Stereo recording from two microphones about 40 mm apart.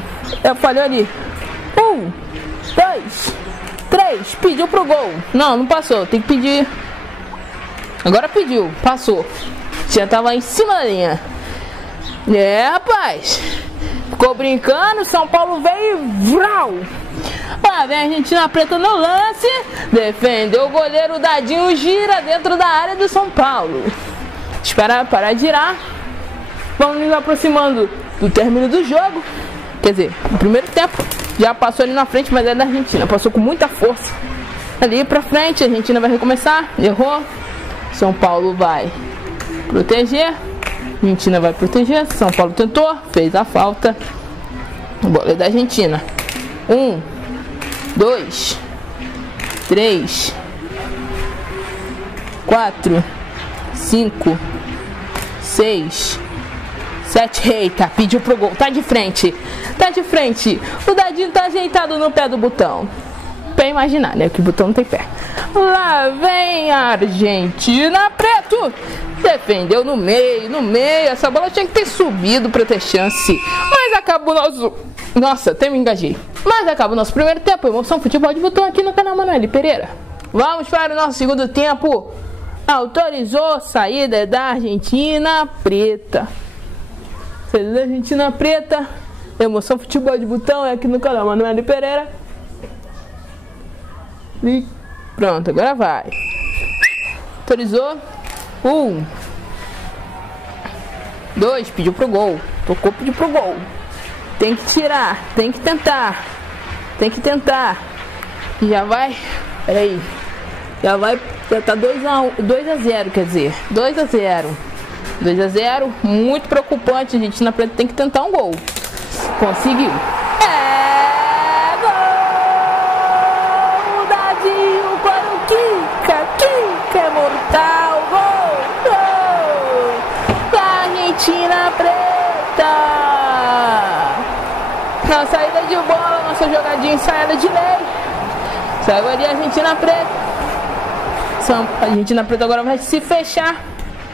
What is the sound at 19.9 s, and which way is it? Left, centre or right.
Speech, centre.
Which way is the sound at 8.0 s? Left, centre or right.
Centre.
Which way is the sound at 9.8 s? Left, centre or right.
Centre.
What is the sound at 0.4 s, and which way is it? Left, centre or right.
Speech, right.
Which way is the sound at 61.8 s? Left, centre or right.
Left.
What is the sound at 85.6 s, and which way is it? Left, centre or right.
A woman's voice, right.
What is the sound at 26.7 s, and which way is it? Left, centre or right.
A man's voice, right.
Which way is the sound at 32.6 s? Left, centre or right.
Right.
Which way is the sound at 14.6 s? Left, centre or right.
Right.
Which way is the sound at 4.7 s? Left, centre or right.
Right.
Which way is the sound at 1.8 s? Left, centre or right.
Right.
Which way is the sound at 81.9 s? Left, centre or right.
Left.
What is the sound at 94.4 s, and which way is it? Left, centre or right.
A man's voice, right.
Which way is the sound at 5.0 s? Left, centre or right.
Centre.